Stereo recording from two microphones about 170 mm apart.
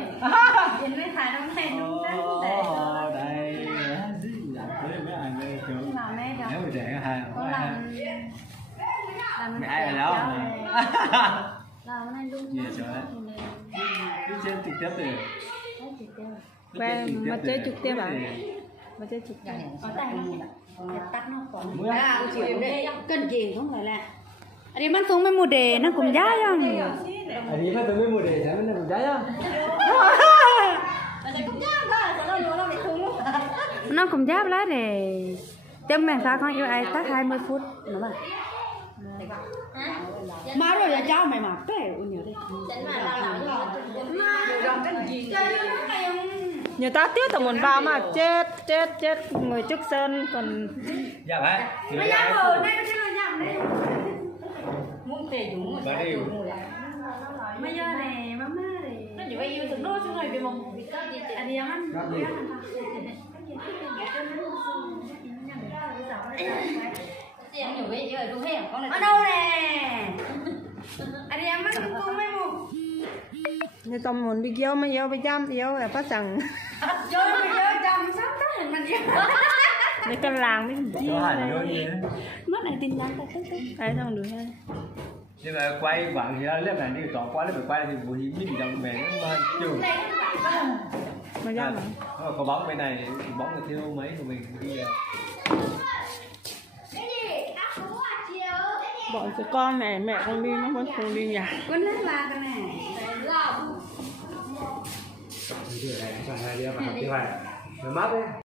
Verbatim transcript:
Vậy thầy đông thầy đông tết tệ đây làm cưới mấy ai mấy trường làm mấy đâu nếu trẻ hai mẹ ai là đó làm này luôn nhiều trời đi trên trực tiếp rồi quen mà chơi trực tiếp à mà chơi trực tiếp có tay không tắt nó còn cần gì không phải là đi mang xuống mấy mùa đề nó cũng giá không đi mang xuống mấy mùa đề nó cũng giá không nó cũng giáp lá để chấm mèn sao con yêu ai tắt hai mươi phút nữa mà má rồi là cháu mày mà bé nhiều đi nhiều ta tiếc tao muốn vào mà chết chết chết người trước sơn còn dạ vậy nó nhắm rồi đây nó chưa nhắm đấy muốn tè dũng rồi bây giờ này mama này nó chỉ bây giờ từng đôi xong rồi về một anh đi ăn chị em nhiều vậy ở đâu hết con này ở đâu nè anh em mắt con mấy mù như tôm muốn bị vô mới vô bị chăm vô là phát sẵn vô vô chăm sắp tới hình mình vô để con làng mới gì mất này tin nhắn ta tức tức phải không được ha nhưng mà quay bạn thì lên này đi tỏ qua lên phải quay thì buổi hiếm gì đồng về nó chưa mà ra mà có bóng bên này thì bóng là thiếu mấy của mình đi bọn cái con này mẹ con đi nó vẫn không đi nhà con rất là cái này lòng cái này cho hai đứa vào học kế hoạch mới mất đấy.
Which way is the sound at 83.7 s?
10° left (ahead or behind).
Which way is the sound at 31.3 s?
30° right (ahead or behind).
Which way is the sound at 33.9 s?
5° left (ahead or behind).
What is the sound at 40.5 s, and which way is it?
A woman's voice, 50° left (ahead or behind).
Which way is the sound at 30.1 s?
10° right (ahead or behind).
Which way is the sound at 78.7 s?
55° left (ahead or behind).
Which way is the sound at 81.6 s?
35° left (ahead or behind).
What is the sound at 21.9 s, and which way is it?
A woman's voice, 50° left (ahead or behind).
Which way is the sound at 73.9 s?
15° left (ahead or behind).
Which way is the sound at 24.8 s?
35° left (ahead or behind).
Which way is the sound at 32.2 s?
10° right (ahead or behind).